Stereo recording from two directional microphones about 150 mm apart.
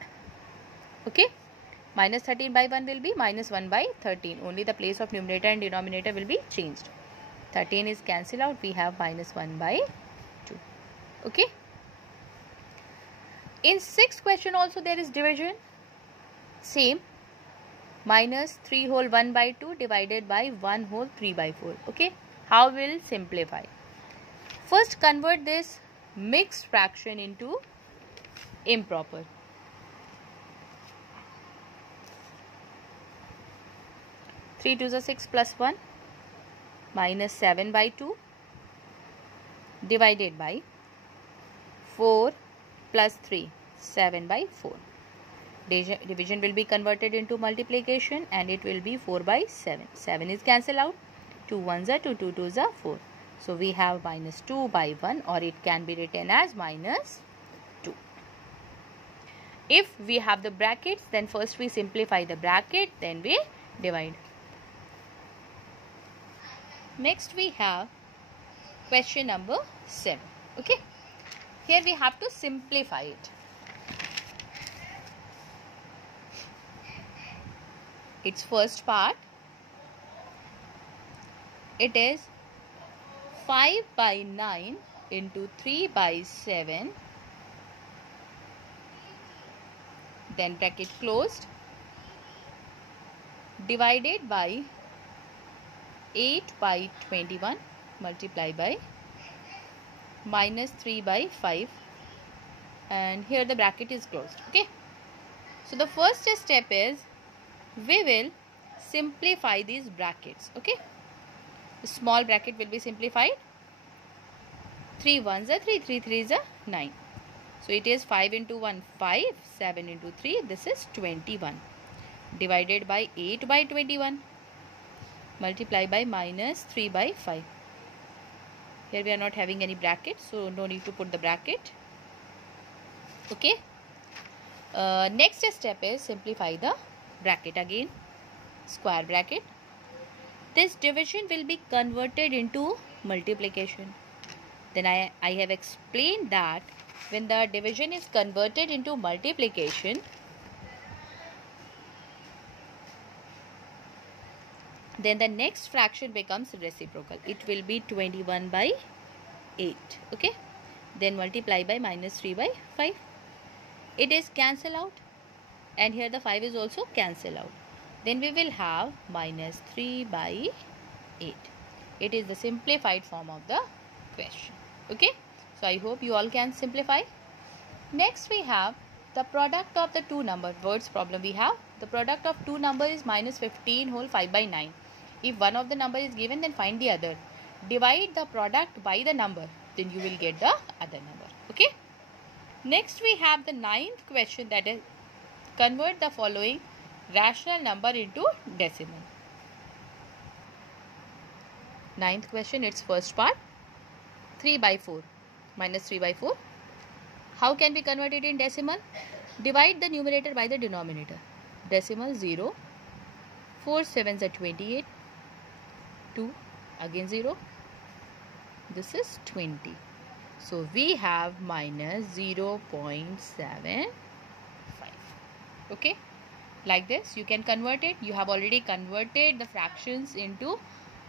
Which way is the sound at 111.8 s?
30° right (ahead or behind).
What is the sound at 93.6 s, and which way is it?
A woman's voice, 25° right (ahead or behind).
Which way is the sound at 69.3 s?
30° right (ahead or behind).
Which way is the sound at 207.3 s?
25° right (ahead or behind).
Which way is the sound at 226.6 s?
35° right (ahead or behind).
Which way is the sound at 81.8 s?
30° right (ahead or behind).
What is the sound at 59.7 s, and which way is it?
A woman's voice, 5° right (ahead or behind).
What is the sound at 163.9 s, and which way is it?
Speech, 35° right (ahead or behind).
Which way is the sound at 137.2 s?
40° right (ahead or behind).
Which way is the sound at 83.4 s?
30° right (ahead or behind).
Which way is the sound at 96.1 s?
25° right (ahead or behind).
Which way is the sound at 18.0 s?
20° right (ahead or behind).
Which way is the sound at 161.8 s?
40° right (ahead or behind).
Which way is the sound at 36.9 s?
15° right (ahead or behind).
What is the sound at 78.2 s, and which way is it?
A woman's voice, 30° right (ahead or behind).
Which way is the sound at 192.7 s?
35° right (ahead or behind).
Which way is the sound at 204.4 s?
25° right (ahead or behind).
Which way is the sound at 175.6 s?
25° right (ahead or behind).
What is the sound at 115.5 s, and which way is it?
A woman's voice, 35° right (ahead or behind).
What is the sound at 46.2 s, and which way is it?
A woman's voice, 20° right (ahead or behind).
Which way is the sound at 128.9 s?
40° right (ahead or behind).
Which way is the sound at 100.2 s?
25° right (ahead or behind).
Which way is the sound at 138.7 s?
30° right (ahead or behind).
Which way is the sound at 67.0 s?
30° right (ahead or behind).